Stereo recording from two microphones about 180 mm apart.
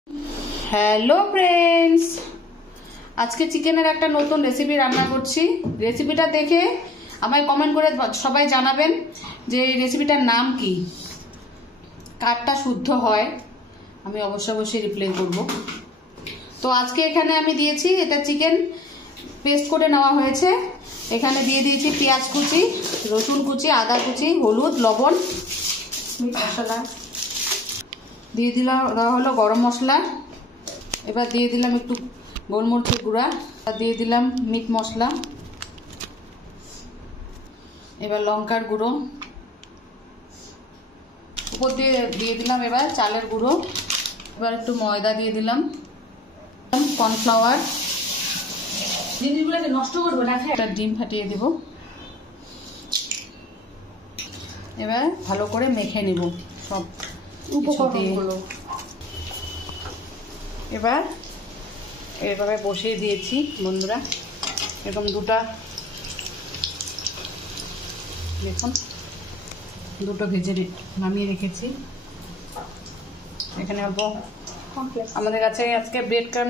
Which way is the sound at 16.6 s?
20° left (ahead or behind).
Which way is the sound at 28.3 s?
20° left (ahead or behind).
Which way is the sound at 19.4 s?
20° left (ahead or behind).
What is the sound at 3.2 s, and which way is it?
A woman's voice, 15° left (ahead or behind).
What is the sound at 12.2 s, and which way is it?
A woman's voice, 20° left (ahead or behind).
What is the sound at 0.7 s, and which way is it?
A woman's voice, 10° left (ahead or behind).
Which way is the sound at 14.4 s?
20° left (ahead or behind).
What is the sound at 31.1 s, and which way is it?
Speech, 25° left (ahead or behind).